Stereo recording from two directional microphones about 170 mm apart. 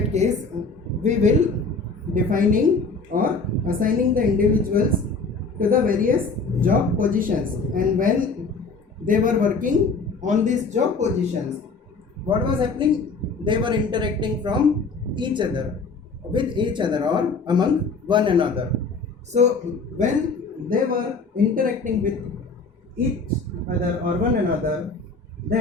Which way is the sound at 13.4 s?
30° right (ahead or behind).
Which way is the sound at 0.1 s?
40° right (ahead or behind).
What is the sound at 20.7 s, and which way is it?
A man's voice, 55° right (ahead or behind).